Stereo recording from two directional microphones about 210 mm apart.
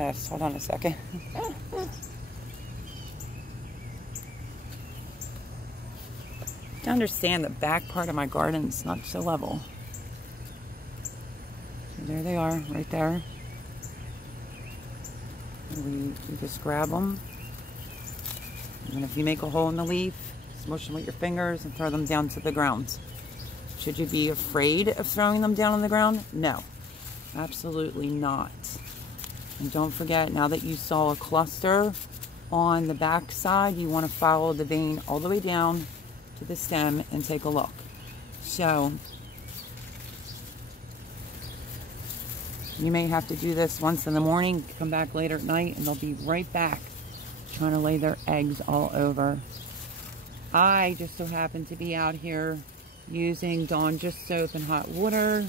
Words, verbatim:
Yes, hold on a second. To understand the back part of my garden is not so level. So there they are, right there. We, we just grab them. And if you make a hole in the leaf, smush them with your fingers and throw them down to the ground. Should you be afraid of throwing them down on the ground? No, absolutely not. And don't forget, now that you saw a cluster on the back side, you want to follow the vein all the way down to the stem and take a look. So you may have to do this once in the morning, come back later at night, and they'll be right back trying to lay their eggs all over. I just so happen to be out here using Dawn Just soap and hot water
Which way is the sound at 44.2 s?
20° right (ahead or behind).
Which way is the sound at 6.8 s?
Centre (ahead or behind).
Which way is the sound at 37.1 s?
30° left (ahead or behind).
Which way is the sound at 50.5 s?
40° right (ahead or behind).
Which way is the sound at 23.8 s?
20° left (ahead or behind).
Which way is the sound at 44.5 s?
40° right (ahead or behind).